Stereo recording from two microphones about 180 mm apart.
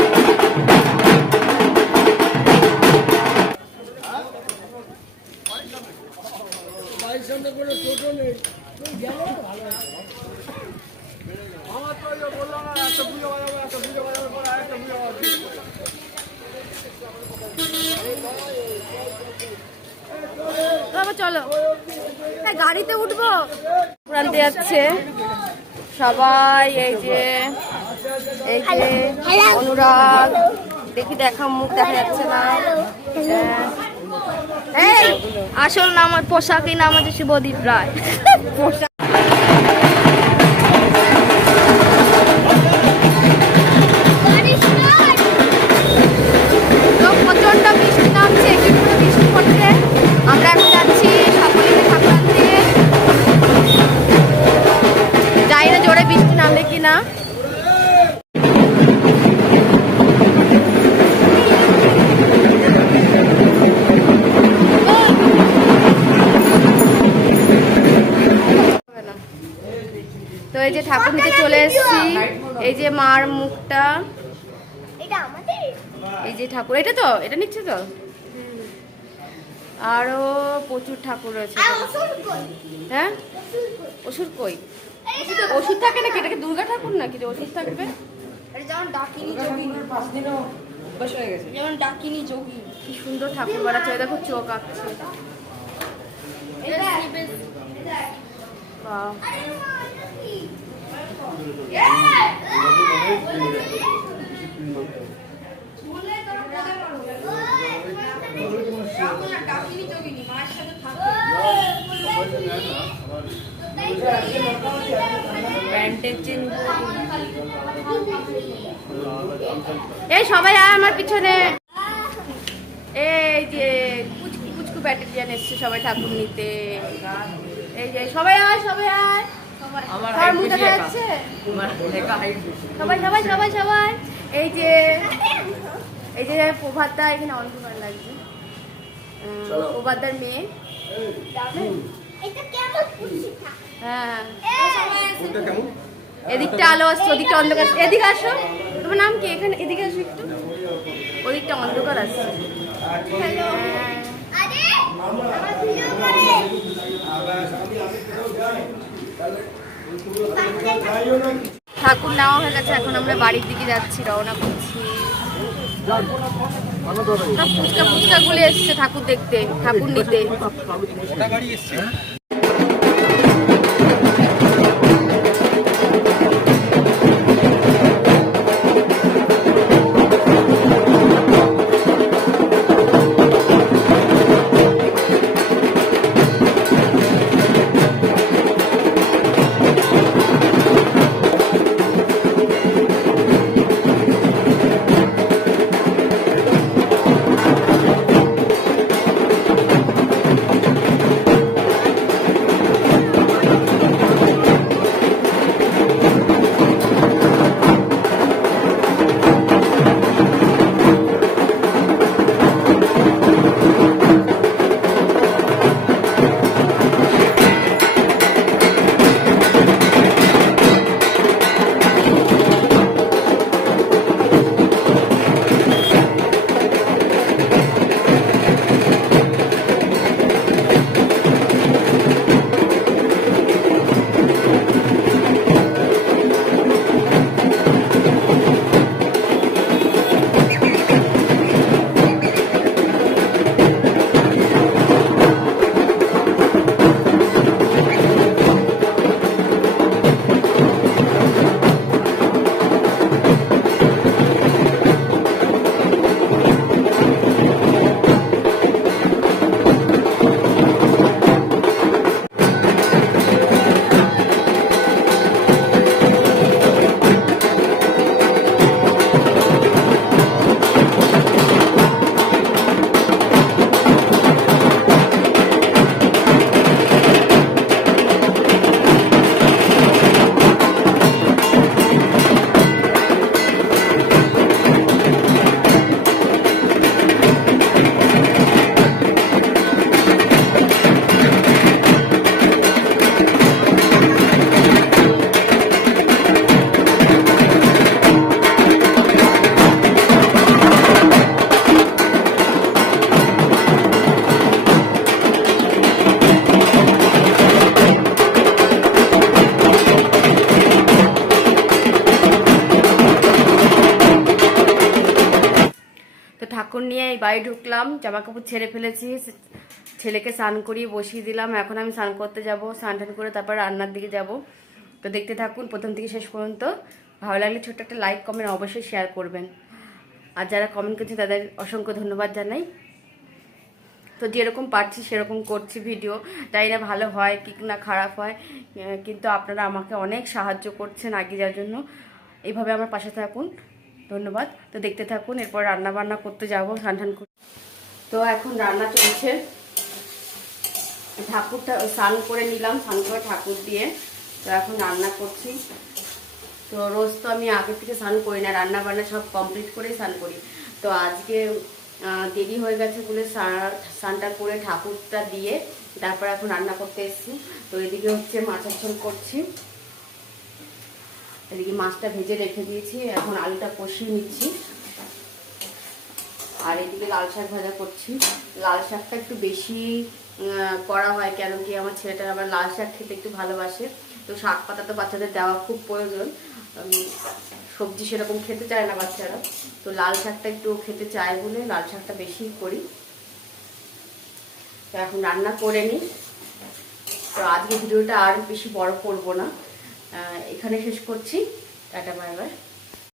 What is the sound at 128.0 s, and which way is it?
A woman's voice, 10° left (ahead or behind).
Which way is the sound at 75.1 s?
5° right (ahead or behind).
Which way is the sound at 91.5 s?
35° right (ahead or behind).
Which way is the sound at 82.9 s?
5° left (ahead or behind).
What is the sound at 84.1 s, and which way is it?
A woman's voice, centre (ahead or behind).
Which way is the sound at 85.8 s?
5° left (ahead or behind).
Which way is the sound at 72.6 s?
Centre (ahead or behind).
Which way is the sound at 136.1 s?
15° right (ahead or behind).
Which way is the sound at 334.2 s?
15° right (ahead or behind).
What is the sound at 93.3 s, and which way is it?
A woman's voice, 5° left (ahead or behind).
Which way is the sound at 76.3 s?
5° left (ahead or behind).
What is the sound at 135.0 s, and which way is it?
A child's voice, 40° right (ahead or behind).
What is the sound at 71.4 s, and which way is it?
Children playing, centre (ahead or behind).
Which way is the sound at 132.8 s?
10° left (ahead or behind).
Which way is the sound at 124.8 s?
5° left (ahead or behind).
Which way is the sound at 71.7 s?
15° right (ahead or behind).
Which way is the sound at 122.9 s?
5° left (ahead or behind).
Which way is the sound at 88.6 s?
20° right (ahead or behind).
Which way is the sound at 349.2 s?
15° right (ahead or behind).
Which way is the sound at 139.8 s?
15° right (ahead or behind).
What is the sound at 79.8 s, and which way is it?
A woman's voice, 5° left (ahead or behind).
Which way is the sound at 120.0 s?
5° left (ahead or behind).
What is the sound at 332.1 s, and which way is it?
Speech, 10° right (ahead or behind).